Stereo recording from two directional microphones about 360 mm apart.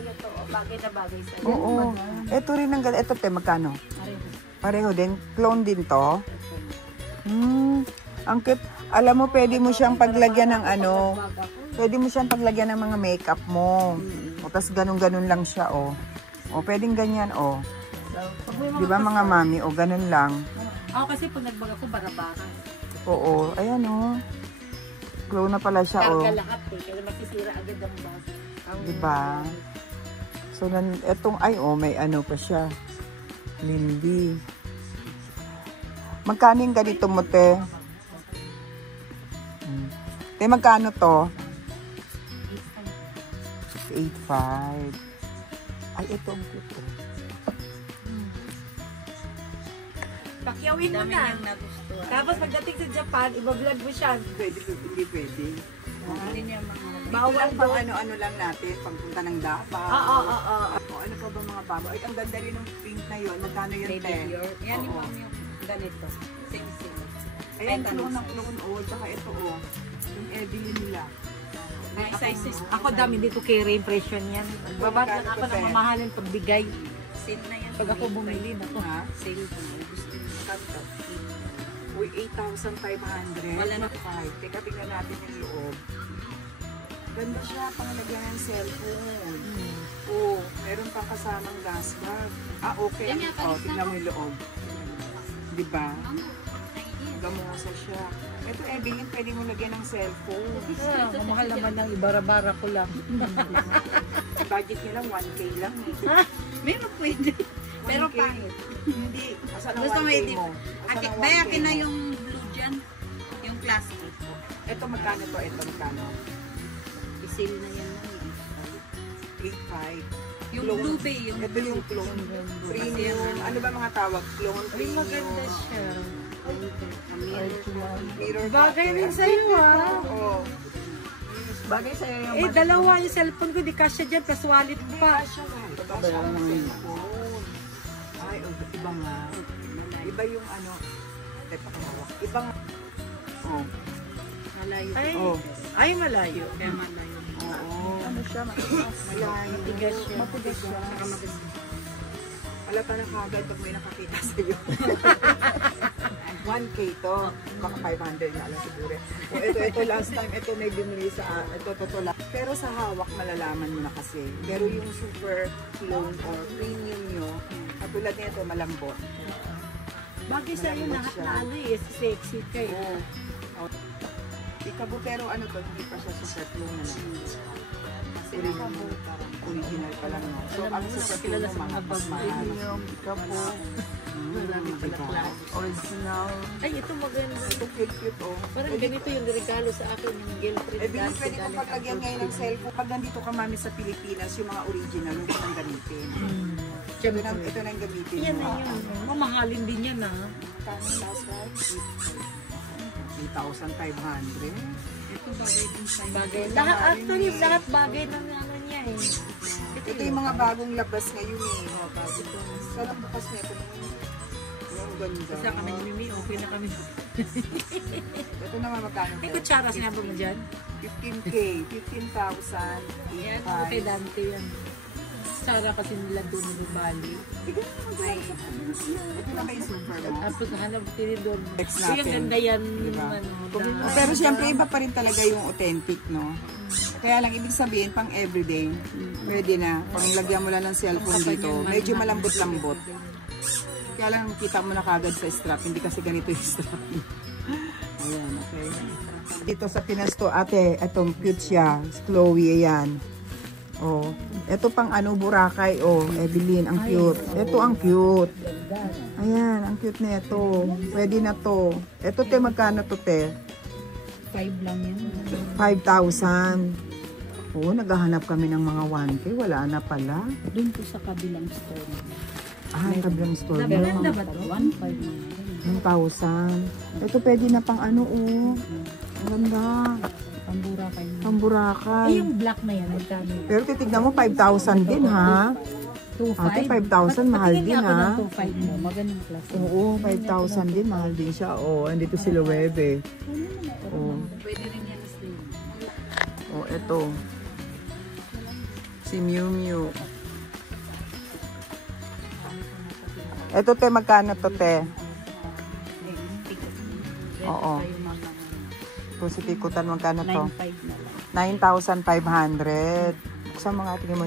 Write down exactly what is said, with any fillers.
Ito, bagay na bagay sa oo. Ito rin ang ito te, magkano? Pareho. Pareho din. Clone din to. Hmm. Ang cute. Alam mo, pwede mo siyang paglagyan ng ano. Pwede mo siyang paglagyan ng mga makeup mo. O, tas ganun-ganun lang siya, o. O, pwedeng ganyan, o. Di ba mga mami? O, ganun lang. Ako kasi pag nagbaga ko, barabakan. Oo. Ayan, o. Clone na pala siya, o. Karga lahat, eh. Kaya masisira agad ang basa. Di ba? So, nan, etong, ay, o, may ano pa siya. Lindy. Magkaning ganito mo, te? Te, magkano to? eight five. Ay, ito ang cute. Pakyawin mo na. Tapos pagdating sa Japan, iba-vlog mo siya. Pwede, hindi pwede. Bawal pang ano-ano lang natin, pagpunta ng Davao. Oo, oo, oo. Ano pa ba mga baba? Ay, ang ganda rin ng print na yun. Magkano yun, te? Yan yung ganito. Same-same. Ayan, clone ng clone, o. Tsaka ito, o. Yung Evelyn nila. Ako dami dito carry impression yan. Babad lang ako ng mamahalin pagbigay. Sale na yan. Pag ako bumili na ito. Ha? Sale po. Gusto nyo. Kanto. Uy, eight thousand five hundred. Wala na five. Teka, tingnan natin yung loob. Ganda siya. Pangalagyan ng cellphone. Hmm. Oh, meron pang kasamang gas bag. Ah, okay. Oh, tingnan mo yung loob. Diba? Gamosa siya. Ito, Evelyn, pwede mo lagyan ng cellphone. Ah, mamahal naman ng ibara-bara ko lang. Budget niya lang, one K lang. Eh. Meron pwede. Pero pangit. Hindi. Asa ng one K mo? Bayakin na yung blue dyan. Yung plastic. Ito, magkano to? Ito, magkano? I-sale na yan lang. eight five. Yung blue bay. Yung ito yung clone. Premium. Ano ba mga tawag? Clone premium. Maganda siya. Bagay rin sa'yo, ha? Oo. Bagay sa'yo yung... Eh, dalawa yung cellphone ko. Di kasya dyan. Plus wallet pa. Kasya ang cellphone. Ay, iba nga. Iba yung ano... Iba nga. Oh. Malayo. Ay, malayo. Kaya malayo. Oo. Ano siya? Malayo. Matigas siya. Matigas siya. Wala pa na kagad pag may nakakita sa'yo. one K to. Baka five hundred na lang siguro. O, ito, ito last time, ito may binili sa, ito, ito, ito lang. Pero sa hawak, malalaman mo na kasi. Pero yung super clone or premium nyo, katulad nito, malambot. Bagay sa'yo na, na ano eh, sexy ka eh. Oo. Oh. Ikabo, pero ano to, hindi pa siya super long na lang. Kasi original pa lang. No? So, ang super long na mga mas mahal. Ikabo. Marami pala klase. Original. Ay, ito maganda. Ito cute-cute oh. Parang ganito yung regalo sa akin, yung girlfriend. Eh, bilis pwede kong paglagyan ngayon ng cellphone. Pag nandito ka mami sa Pilipinas, yung mga original, yung nang gamitin. Hmm. Ito na, ito na yung gamitin. Yan na yun. Mamahalin din yan ah. three thousand five hundred. Ito bagay din sa bagay. Lahat, actually, lahat bagay ng ano niya eh. Ito, ito yung mga bagong labas ngayon eh. Oh, bago ito. Sarap bukas na ito. Ang ganda. Isa kami ni Mimi, okay na kami. Ito naman magkano. May kutsara sinabi mo dyan? fifteen K. fifteen thousand. Yan, okay Dante yan. Sara kasi nila doon ni Bali. Ay, ito na kayo super mo. Tapos hanap tinidor. Yung ganda yan. Diba? Ano, pero siyempre iba pa rin talaga yung authentic, no? Kaya lang ibig sabihin pang everyday, pwede na. Pang lagyan mo lang ng cellphone dito, medyo malambot-lambot. Kaya lang kita mo na kagad sa strap, hindi kasi ganito yung strap. Ayan, okay. Dito sa Pinas to, ate, itong cute siya. Chloe, ayan. Oh, ito pang ano, Boracay, oh, Evelyn, ang cute. Ito ang cute. Ayan, ang cute na ito. Pwede na to. Ito te, magkano to te? five lang yan. five thousand. Oh, naghahanap kami ng mga one K. Wala na pala. Doon po sa kabilang store. Ah, kabilang store. Maganda ba to? one thousand. Ito pwede na pang ano, oh. Ang ganda. Pamburakay. Pamburakay. Eh, yung black na yan, magkano? Pero titignan mo, five thousand din, ha? two five? Ate, five thousand, mahal din, ha? two five mo, magandang klase. Oo, five thousand din, mahal din siya. Oo, oh, andito si Loewe. Oo. Pwede rin yan, slim. Oo, eto. Si Miu Miu. Eto, te, magkano to, te? Oo. Kung si Pikutan, magkano to? nine thousand five hundred. Buksan mga tingin mo.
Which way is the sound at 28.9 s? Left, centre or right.
Centre.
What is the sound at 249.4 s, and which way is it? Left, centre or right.
Speech, centre.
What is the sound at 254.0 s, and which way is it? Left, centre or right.
Speech, centre.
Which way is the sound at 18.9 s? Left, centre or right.
Centre.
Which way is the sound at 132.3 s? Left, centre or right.
Left.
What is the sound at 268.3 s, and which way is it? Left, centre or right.
Speech, right.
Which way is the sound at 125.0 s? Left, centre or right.
Left.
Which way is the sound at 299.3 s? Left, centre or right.
Centre.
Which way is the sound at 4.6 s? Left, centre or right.
Centre.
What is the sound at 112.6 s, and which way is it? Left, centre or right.
Music, left.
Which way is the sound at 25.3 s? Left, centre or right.
Centre.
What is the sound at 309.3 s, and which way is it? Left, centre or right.
A woman's voice, centre.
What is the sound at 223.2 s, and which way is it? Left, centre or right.
Speech, left.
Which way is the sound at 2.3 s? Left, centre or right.
Centre.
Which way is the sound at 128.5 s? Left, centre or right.
Left.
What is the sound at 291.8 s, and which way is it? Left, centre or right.
A woman's voice, centre.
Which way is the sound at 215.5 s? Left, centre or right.
Left.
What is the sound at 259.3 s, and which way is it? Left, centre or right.
Speech, centre.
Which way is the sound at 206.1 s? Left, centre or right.
Left.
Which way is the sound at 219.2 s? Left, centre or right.
Left.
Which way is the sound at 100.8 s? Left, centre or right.
Left.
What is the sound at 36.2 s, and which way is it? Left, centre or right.
Speech, centre.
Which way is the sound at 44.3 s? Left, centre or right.
Centre.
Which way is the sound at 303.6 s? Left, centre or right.
Centre.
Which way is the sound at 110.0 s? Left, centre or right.
Left.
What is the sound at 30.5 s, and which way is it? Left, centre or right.
Speech, centre.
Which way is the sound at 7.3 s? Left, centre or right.
Centre.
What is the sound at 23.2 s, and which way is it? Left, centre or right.
Speech, centre.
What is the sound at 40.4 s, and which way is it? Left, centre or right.
Speech, centre.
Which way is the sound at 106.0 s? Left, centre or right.
Left.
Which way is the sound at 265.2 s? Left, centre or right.
Centre.